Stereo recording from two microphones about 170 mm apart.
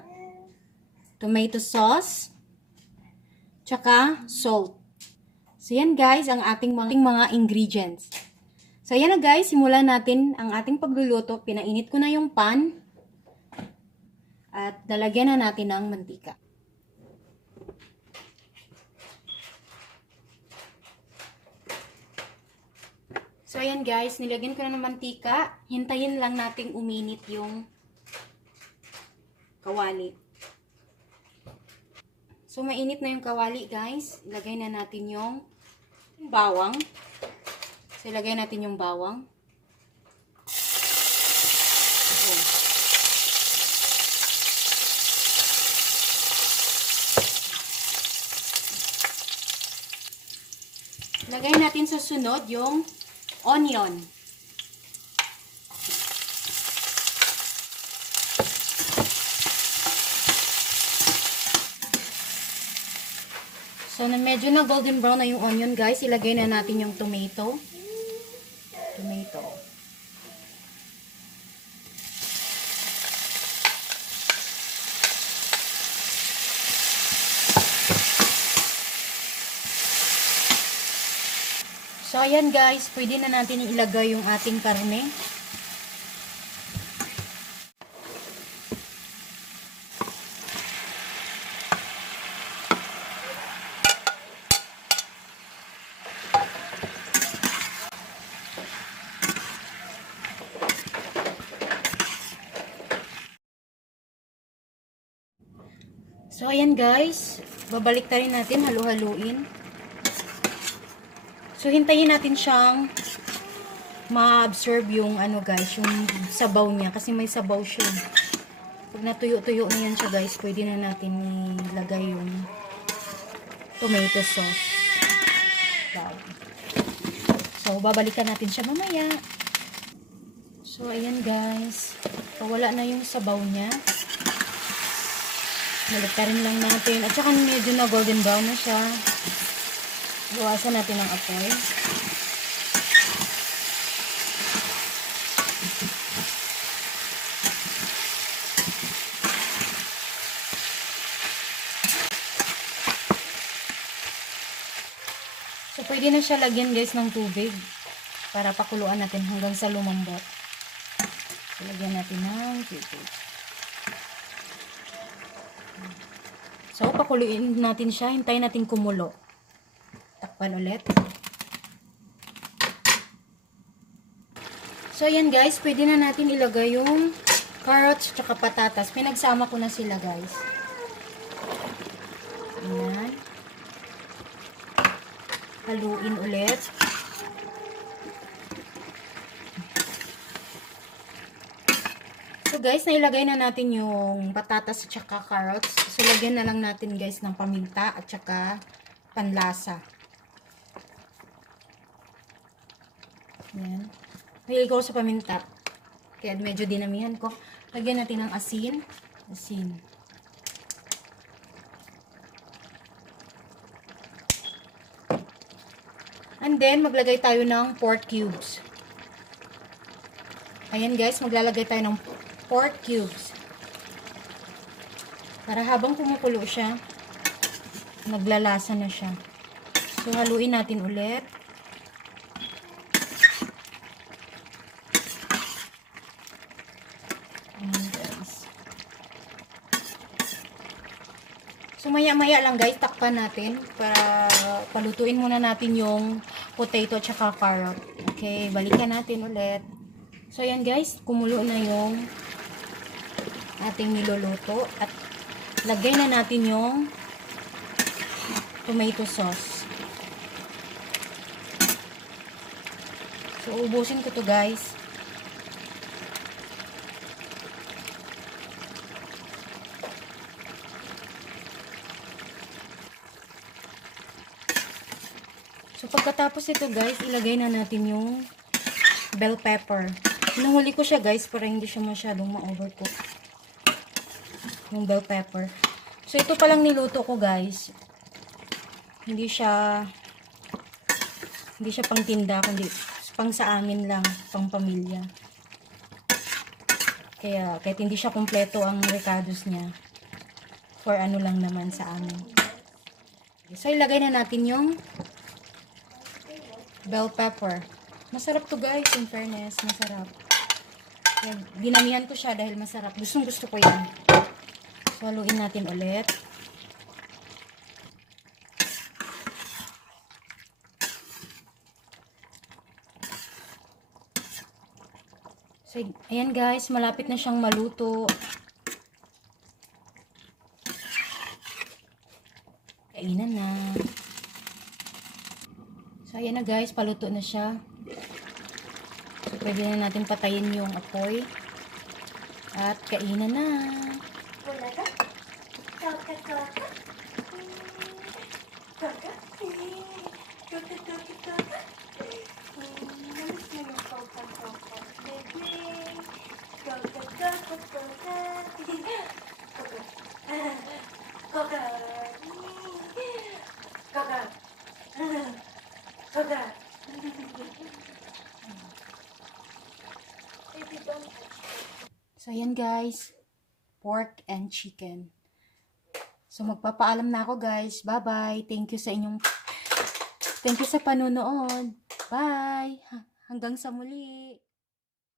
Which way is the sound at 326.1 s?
30° left (ahead or behind).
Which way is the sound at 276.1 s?
30° left (ahead or behind).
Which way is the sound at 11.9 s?
30° left (ahead or behind).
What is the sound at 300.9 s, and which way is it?
Dishes, 35° left (ahead or behind).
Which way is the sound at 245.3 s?
25° left (ahead or behind).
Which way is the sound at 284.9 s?
35° left (ahead or behind).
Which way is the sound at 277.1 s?
40° left (ahead or behind).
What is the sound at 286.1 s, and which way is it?
Speech, 30° left (ahead or behind).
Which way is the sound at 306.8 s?
35° left (ahead or behind).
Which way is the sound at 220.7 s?
35° left (ahead or behind).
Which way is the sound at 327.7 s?
30° left (ahead or behind).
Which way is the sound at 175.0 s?
30° left (ahead or behind).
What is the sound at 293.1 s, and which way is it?
Stir, 40° left (ahead or behind).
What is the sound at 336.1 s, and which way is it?
A woman's voice, 30° left (ahead or behind).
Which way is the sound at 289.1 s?
35° left (ahead or behind).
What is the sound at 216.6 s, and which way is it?
Speech, 45° left (ahead or behind).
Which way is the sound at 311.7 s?
25° left (ahead or behind).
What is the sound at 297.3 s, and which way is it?
Dishes, 35° left (ahead or behind).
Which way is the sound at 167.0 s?
30° left (ahead or behind).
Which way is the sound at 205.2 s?
50° left (ahead or behind).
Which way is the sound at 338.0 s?
Centre (ahead or behind).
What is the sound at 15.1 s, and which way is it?
A woman's voice, 30° left (ahead or behind).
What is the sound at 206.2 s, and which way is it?
A woman's voice, 60° left (ahead or behind).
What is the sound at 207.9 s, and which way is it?
Speech, 35° left (ahead or behind).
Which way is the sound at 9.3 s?
30° left (ahead or behind).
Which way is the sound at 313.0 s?
45° left (ahead or behind).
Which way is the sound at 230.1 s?
30° left (ahead or behind).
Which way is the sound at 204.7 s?
40° left (ahead or behind).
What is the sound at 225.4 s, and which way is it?
Speech, 35° left (ahead or behind).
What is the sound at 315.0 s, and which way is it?
Dishes, 30° left (ahead or behind).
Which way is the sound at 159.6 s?
35° left (ahead or behind).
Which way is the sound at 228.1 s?
30° left (ahead or behind).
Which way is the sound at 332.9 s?
35° left (ahead or behind).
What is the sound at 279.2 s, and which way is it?
Speech, 45° left (ahead or behind).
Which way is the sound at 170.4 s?
35° left (ahead or behind).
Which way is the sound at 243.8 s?
55° left (ahead or behind).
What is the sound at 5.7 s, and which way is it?
A woman's voice, 35° left (ahead or behind).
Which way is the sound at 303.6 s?
40° left (ahead or behind).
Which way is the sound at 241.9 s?
40° left (ahead or behind).